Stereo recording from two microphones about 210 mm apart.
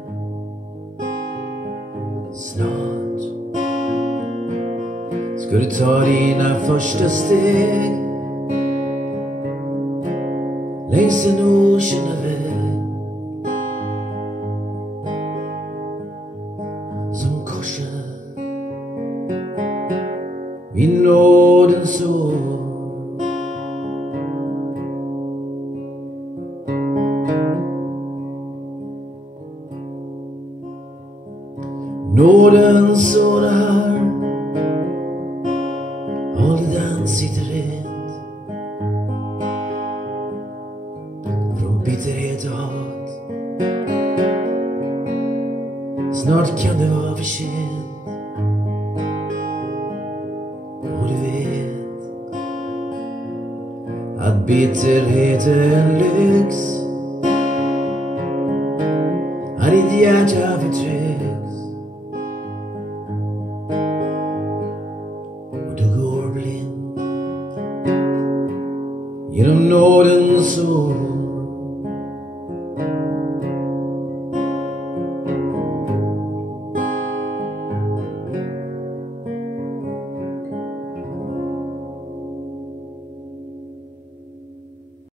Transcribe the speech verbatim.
Snart ska du ta dina första steg längs en okända väg som korsar vid nådens år. Nådens år här, all den sitter rent från bitterhet och hat. Snart kan det vara för sent, och du vet att bitterhet är en lyx, att ditt hjärta förtrycks. Genom nådens år.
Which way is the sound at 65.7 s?
35° right (ahead or behind).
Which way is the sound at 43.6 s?
40° right (ahead or behind).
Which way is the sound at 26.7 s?
40° right (ahead or behind).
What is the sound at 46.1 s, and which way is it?
Music, 35° right (ahead or behind).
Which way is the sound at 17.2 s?
35° right (ahead or behind).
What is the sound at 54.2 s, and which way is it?
Music, 40° right (ahead or behind).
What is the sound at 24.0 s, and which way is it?
Music, 30° right (ahead or behind).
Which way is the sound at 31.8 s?
35° right (ahead or behind).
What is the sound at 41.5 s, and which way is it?
Music, 35° right (ahead or behind).